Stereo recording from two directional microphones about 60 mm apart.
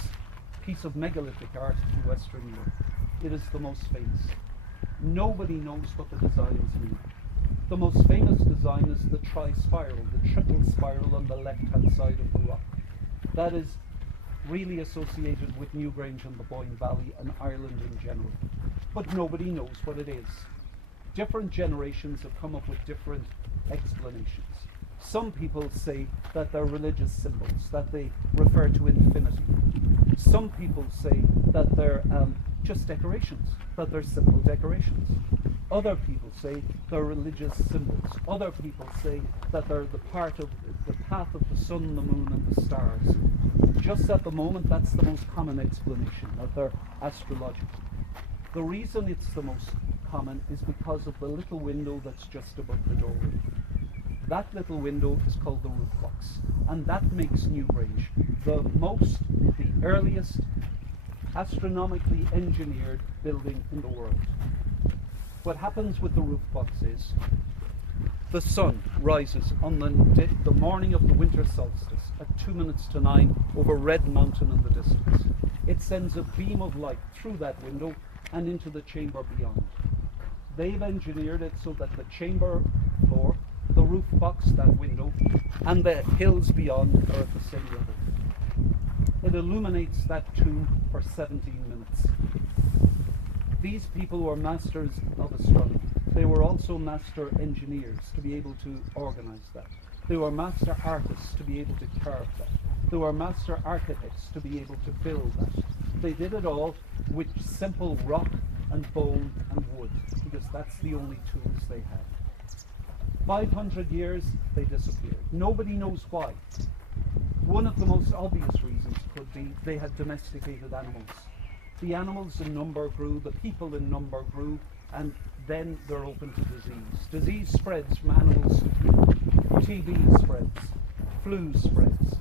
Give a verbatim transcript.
piece of megalithic art in Western Europe. It is the most famous. Nobody knows what the designs mean. The most famous design is the tri-spiral, the triple spiral on the left-hand side of the rock. That is really associated with Newgrange and the Boyne Valley and Ireland in general. But nobody knows what it is. Different generations have come up with different explanations. Some people say that they're religious symbols, that they refer to infinity. Some people say that they're um, just decorations, that they're simple decorations. Other people say they're religious symbols. Other people say that they're the part of the path of the sun, the moon, and the stars. Just at the moment, that's the most common explanation, that they're astrological. The reason it's the most common is because of the little window that's just above the doorway. That little window is called the roof box, and that makes Newgrange the most, the earliest astronomically engineered building in the world. What happens with the roof box is the sun rises on the, the morning of the winter solstice at two minutes to nine over Red Mountain in the distance. It sends a beam of light through that window and into the chamber beyond. They've engineered it so that the chamber floor, the roof box, that window, and the hills beyond are at the same level. It illuminates that tomb for seventeen minutes. These people were masters of astronomy. They were also master engineers to be able to organize that. They were master artists to be able to carve that. They were master architects to be able to build that. They did it all with simple rock and bone and wood, because that's the only tools they had. five hundred years, they disappeared. Nobody knows why. One of the most obvious reasons could be they had domesticated animals. The animals in number grew, the people in number grew, and then they're open to disease. Disease spreads from animals to people. T B spreads, flu spreads.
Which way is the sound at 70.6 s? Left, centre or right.
Right.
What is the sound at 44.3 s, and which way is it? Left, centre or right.
Speech, right.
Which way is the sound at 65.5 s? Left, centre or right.
Right.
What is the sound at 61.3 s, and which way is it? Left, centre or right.
Speech, centre.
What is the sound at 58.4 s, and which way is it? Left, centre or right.
Speech, centre.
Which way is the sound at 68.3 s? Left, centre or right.
Right.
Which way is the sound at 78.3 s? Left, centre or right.
Centre.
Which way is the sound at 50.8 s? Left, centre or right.
Right.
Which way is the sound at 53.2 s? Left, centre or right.
Centre.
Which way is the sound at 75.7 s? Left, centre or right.
Right.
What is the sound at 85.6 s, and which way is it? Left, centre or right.
Speech, right.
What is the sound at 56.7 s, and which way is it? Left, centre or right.
Speech, right.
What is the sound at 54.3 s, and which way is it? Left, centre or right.
Speech, right.